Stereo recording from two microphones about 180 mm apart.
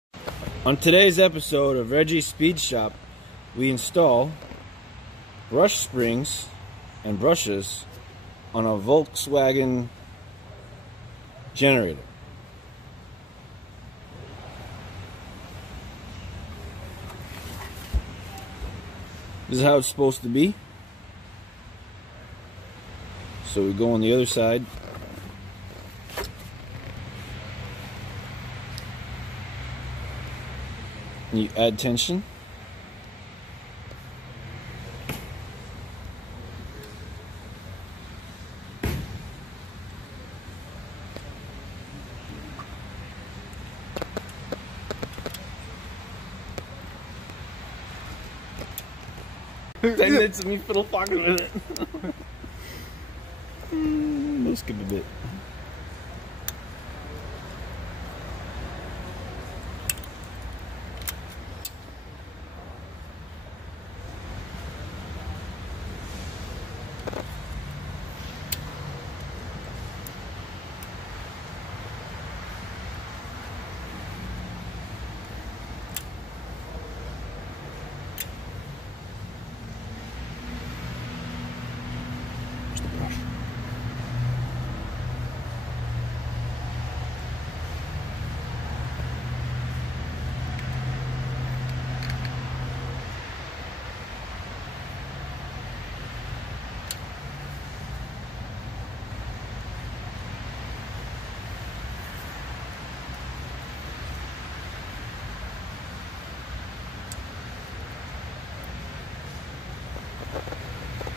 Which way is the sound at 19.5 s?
40° left (ahead or behind).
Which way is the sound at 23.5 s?
30° left (ahead or behind).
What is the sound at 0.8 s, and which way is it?
Speech, 40° left (ahead or behind).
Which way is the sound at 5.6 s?
30° left (ahead or behind).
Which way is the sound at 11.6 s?
30° left (ahead or behind).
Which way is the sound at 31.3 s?
30° left (ahead or behind).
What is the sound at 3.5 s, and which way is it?
Speech, 35° left (ahead or behind).